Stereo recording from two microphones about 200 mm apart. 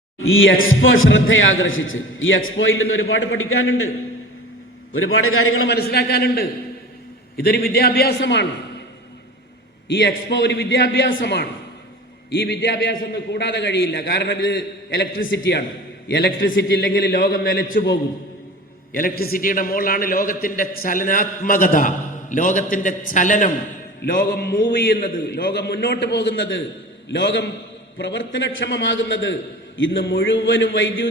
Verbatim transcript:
ഈ എക്സ്പോ ശ്രദ്ധയെ ആകർഷിച്ച്, ഈ എക്സ്പോയിൽ നിന്ന് ഒരുപാട് പഠിക്കാനുണ്ട്, ഒരുപാട് കാര്യങ്ങൾ മനസ്സിലാക്കാനുണ്ട്. ഇതൊരു വിദ്യാഭ്യാസമാണ്. ഈ എക്സ്പോ ഒരു വിദ്യാഭ്യാസമാണ്. ഈ വിദ്യാഭ്യാസം ഒന്നും കൂടാതെ കഴിയില്ല. കാരണം ഇത് ഇലക്ട്രിസിറ്റിയാണ്. ഇലക്ട്രിസിറ്റി ഇല്ലെങ്കിൽ ലോകം നിലച്ചു പോകും. ഇലക്ട്രിസിറ്റിയുടെ മുകളിലാണ് ലോകത്തിന്റെ ചലനാത്മകത, ലോകത്തിന്റെ ചലനം, ലോകം മൂവ് ചെയ്യുന്നത്, ലോകം മുന്നോട്ട് പോകുന്നത്, ലോകം പ്രവർത്തനക്ഷമമാകുന്നത്. ഇന്ന് മുഴുവനും വൈദ്യുതി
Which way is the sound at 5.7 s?
50° left (ahead or behind).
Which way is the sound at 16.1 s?
55° left (ahead or behind).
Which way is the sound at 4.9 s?
90° left.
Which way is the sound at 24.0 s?
50° left (ahead or behind).